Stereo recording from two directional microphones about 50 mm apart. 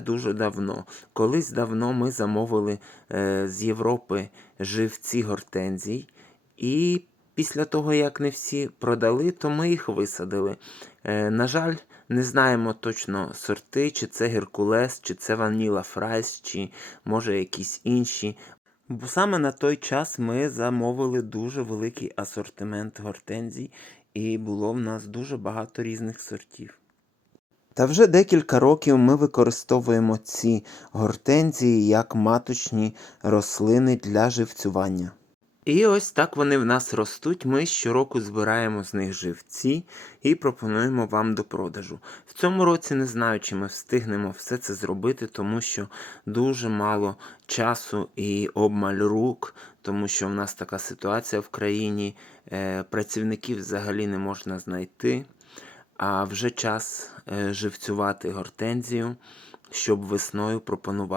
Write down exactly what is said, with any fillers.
дуже давно. Колись давно ми замовили е, з Європи живці гортензій. І після того, як не всі продали, то ми їх висадили. Е, на жаль, не знаємо точно сорти, чи це Геркулес, чи це Ваніла Фрайс, чи може якісь інші. Бо саме на той час ми замовили дуже великий асортимент гортензій, і було в нас дуже багато різних сортів. Та вже декілька років ми використовуємо ці гортензії як маточні рослини для живцювання. І ось так вони в нас ростуть, ми щороку збираємо з них живці і пропонуємо вам до продажу. В цьому році не знаю, чи ми встигнемо все це зробити, тому що дуже мало часу і обмаль рук, тому що в нас така ситуація в країні, е, працівників взагалі не можна знайти, а вже час е, живцювати гортензію, щоб весною пропонувати.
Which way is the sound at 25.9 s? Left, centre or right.
Left.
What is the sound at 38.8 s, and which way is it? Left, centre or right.
Speech, left.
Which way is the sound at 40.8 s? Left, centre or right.
Left.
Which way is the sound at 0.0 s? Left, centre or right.
Left.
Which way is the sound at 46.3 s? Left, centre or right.
Left.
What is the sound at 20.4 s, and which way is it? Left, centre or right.
Speech, left.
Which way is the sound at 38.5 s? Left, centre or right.
Left.